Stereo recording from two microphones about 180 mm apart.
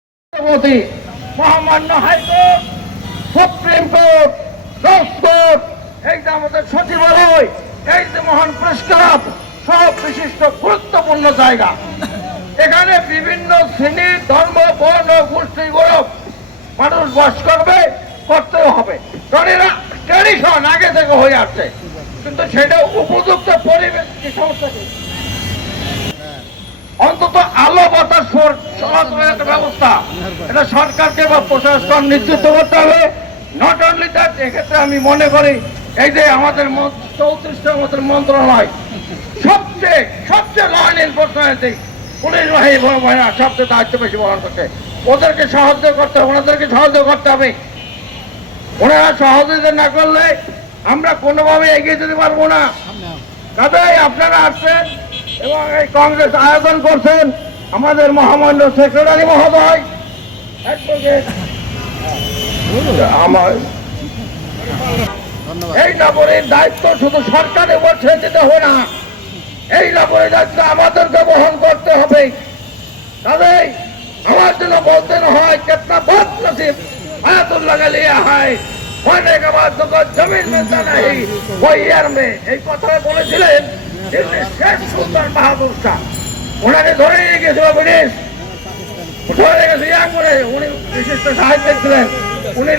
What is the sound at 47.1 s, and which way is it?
Speech, 60° right (ahead or behind).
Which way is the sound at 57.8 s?
60° right (ahead or behind).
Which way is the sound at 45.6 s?
50° right (ahead or behind).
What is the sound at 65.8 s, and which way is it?
Speech, 55° right (ahead or behind).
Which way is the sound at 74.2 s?
60° right (ahead or behind).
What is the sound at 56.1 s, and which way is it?
Speech, 60° right (ahead or behind).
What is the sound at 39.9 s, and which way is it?
A man's voice, 65° right (ahead or behind).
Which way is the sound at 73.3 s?
60° right (ahead or behind).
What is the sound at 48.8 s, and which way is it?
Speech, 60° right (ahead or behind).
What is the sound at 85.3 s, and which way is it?
Speech, 60° right (ahead or behind).